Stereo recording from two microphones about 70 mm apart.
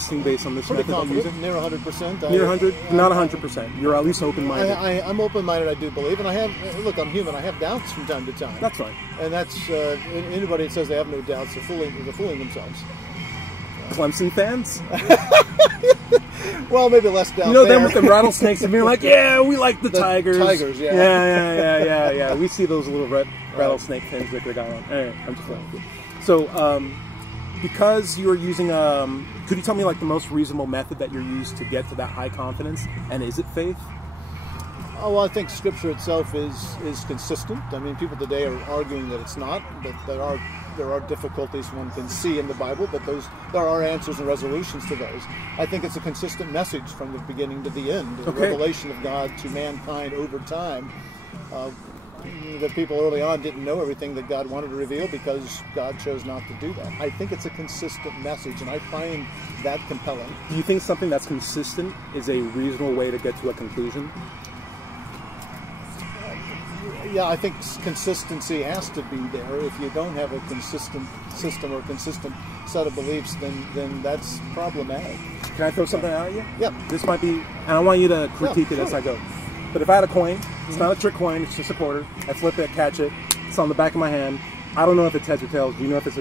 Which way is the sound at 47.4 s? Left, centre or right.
Right.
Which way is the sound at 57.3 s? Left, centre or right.
Right.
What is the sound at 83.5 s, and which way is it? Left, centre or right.
Speech, left.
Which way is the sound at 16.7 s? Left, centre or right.
Right.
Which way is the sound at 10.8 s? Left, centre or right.
Right.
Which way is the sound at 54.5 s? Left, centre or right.
Right.